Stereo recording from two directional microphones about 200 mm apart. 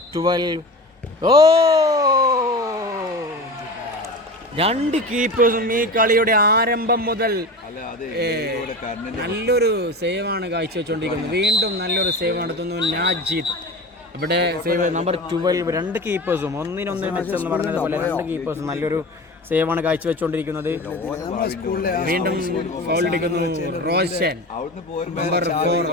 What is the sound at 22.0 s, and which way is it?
A man's voice, 45° right (ahead or behind).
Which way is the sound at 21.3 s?
50° left (ahead or behind).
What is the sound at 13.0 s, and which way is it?
A man's voice, 55° right (ahead or behind).